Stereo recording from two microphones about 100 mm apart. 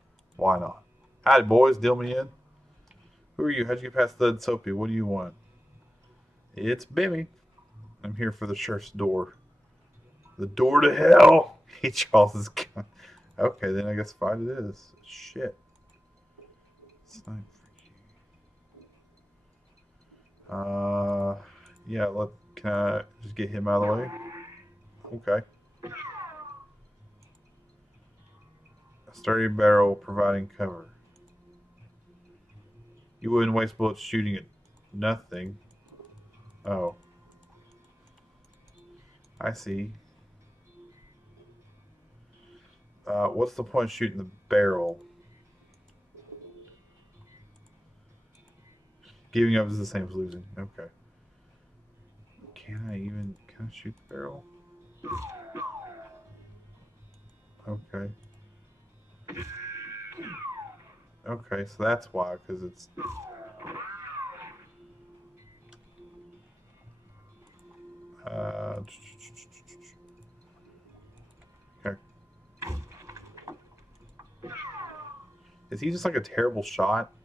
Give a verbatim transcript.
Why not? Howdy, boys. Deal me in. Who are you? How'd you get past Thud Soapy? What do you want? It's Bimmy. I'm here for the sheriff's door. The door to hell. He draws his gun. Okay, then I guess fight it is. Shit. Snipe freaky. Uh, yeah. Let can I just get him out of the way? Okay. A sturdy barrel providing cover. You wouldn't waste bullets shooting at nothing. Oh. I see. Uh, what's the point of shooting the barrel? Giving up is the same as losing. Okay. Can I even... Can I shoot the barrel? Okay. Okay, so that's why, because it's... Uh... Okay. Is he just like a terrible shot?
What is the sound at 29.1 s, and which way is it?
Speech, centre (ahead or behind).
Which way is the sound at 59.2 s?
30° right (ahead or behind).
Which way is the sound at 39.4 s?
Centre (ahead or behind).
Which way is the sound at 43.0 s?
Centre (ahead or behind).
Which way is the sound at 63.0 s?
30° right (ahead or behind).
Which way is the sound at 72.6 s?
30° right (ahead or behind).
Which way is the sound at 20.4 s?
Centre (ahead or behind).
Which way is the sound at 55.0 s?
30° right (ahead or behind).